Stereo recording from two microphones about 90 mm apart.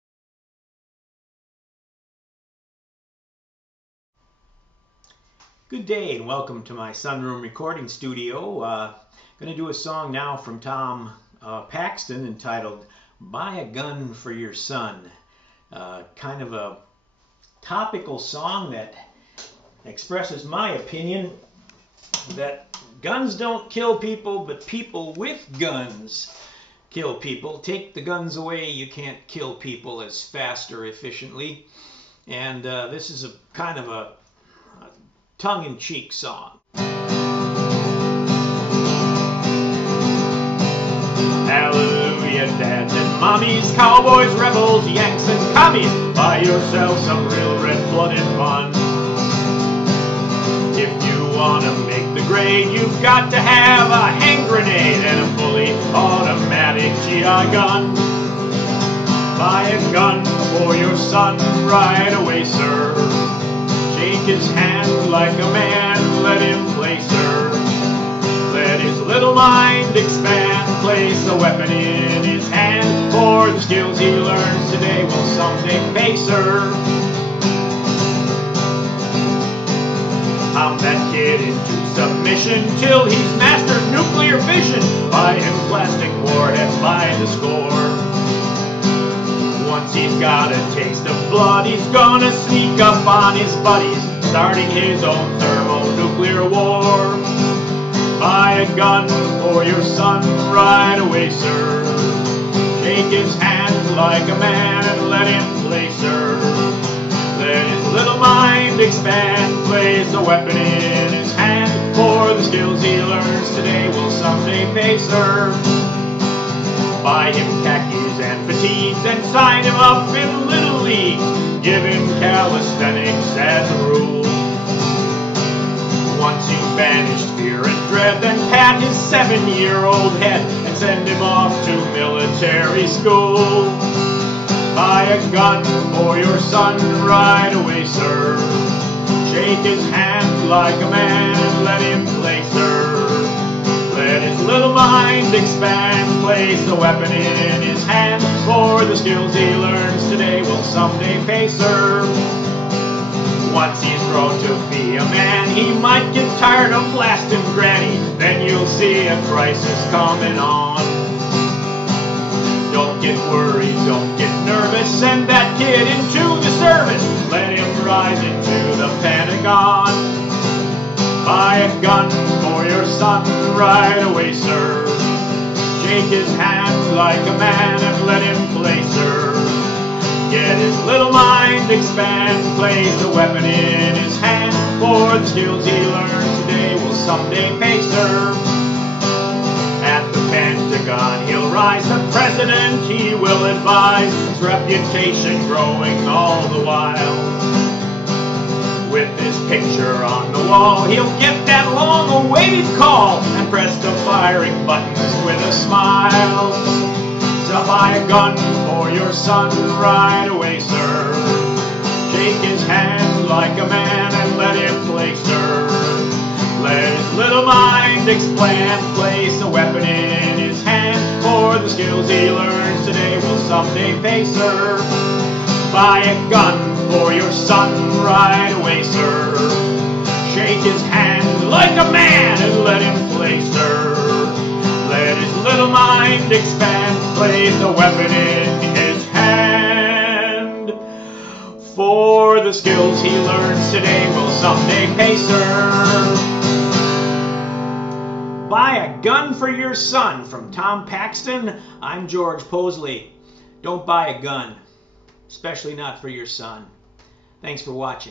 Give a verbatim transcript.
Good day and welcome to my Sunroom recording studio. Uh, going to do a song now from Tom uh, Paxton entitled Buy a Gun for Your Son. Uh, kind of a topical song that expresses my opinion that guns don't kill people, but people with guns kill people. Take the guns away, you can't kill people as fast or efficiently. And uh, this is a kind of a tongue-in-cheek song. Hallelujah, dads and mommies, cowboys, rebels, yanks and commies, buy yourself some real red-blooded fun. If you want to make the grade, you've got to have a hand grenade and a fully automatic G I gun. Buy a gun for your son right away, sir. Shake his hand like a man, let him play, sir. Let his little mind expand, place a weapon in his hand, for the skills he learns today will someday pay, sir. Pound that kid into submission till he's mastered nuclear fission. Buy him plastic warheads by the score. Once he's got a taste of blood, he's gonna sneak up on his buddies, starting his own thermonuclear war. Buy a gun for your son right away, sir. Shake his hand like a man and let him play, sir. Let his little mind expand, place a weapon in his hand, for the skills he learns today will someday pay, sir. Buy him khakis and fatigues and sign him up in Little League. Give him calisthenics as a rule. Once you've banished fear and dread, then pat his seven-year-old head and send him off to military school. Buy a gun for your son right away, sir. Shake his hand like a man and let him play, sir. Let his little mind expand, place a weapon in his hand, for the skills he learns today will someday pay, sir. Once he's grown to be a man, he might get tired of blasting granny, then you'll see a crisis coming on. Don't get worried, don't get nervous, send that kid into the service, let him rise into the Pentagon. Buy a gun for your son right away, sir. Shake his hand like a man and let him play, sir. Get his little mind expand, place a weapon in his hand, for the skills he learns today will someday pay, sir. At the Pentagon he'll rise, the president he will advise, his reputation growing all the while. With this picture on the wall, he'll get that long-awaited call and press the firing buttons with a smile. So buy a gun for your son right away, sir. Shake his hand like a man and let him play, sir. Let his little mind expand, place a weapon in his hand, for the skills he learns today will someday pay, sir. Buy a gun for your son right away, sir. Shake his hand like a man and let him play, sir. Let his little mind expand, place a weapon in his hand, for the skills he learns today will someday pay, sir. Buy a gun for your son from Tom Paxton. I'm George Posley. Don't buy a gun, especially not for your son. Thanks for watching.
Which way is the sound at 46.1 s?
20° left (ahead or behind).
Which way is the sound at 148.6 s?
20° left (ahead or behind).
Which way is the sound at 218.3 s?
15° left (ahead or behind).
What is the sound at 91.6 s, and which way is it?
Music, 15° left (ahead or behind).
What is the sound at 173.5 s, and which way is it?
Music, 15° left (ahead or behind).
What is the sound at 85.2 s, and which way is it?
Music, 5° left (ahead or behind).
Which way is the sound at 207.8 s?
15° left (ahead or behind).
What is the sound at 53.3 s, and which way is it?
Music, 15° left (ahead or behind).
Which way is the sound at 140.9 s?
15° left (ahead or behind).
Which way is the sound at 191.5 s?
20° left (ahead or behind).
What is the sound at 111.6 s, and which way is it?
Music, 15° left (ahead or behind).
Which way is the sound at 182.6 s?
20° left (ahead or behind).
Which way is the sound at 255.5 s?
15° left (ahead or behind).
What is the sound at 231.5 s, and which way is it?
Music, 15° left (ahead or behind).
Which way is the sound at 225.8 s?
15° left (ahead or behind).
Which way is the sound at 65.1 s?
15° left (ahead or behind).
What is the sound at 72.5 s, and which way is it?
Music, 15° left (ahead or behind).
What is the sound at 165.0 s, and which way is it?
Music, 15° left (ahead or behind).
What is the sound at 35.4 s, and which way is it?
Music, 15° left (ahead or behind).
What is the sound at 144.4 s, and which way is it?
Music, 15° left (ahead or behind).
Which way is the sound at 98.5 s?
15° left (ahead or behind).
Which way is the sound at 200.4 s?
15° left (ahead or behind).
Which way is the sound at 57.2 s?
15° left (ahead or behind).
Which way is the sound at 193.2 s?
20° left (ahead or behind).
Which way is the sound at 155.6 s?
15° left (ahead or behind).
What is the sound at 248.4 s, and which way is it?
Speech, 20° left (ahead or behind).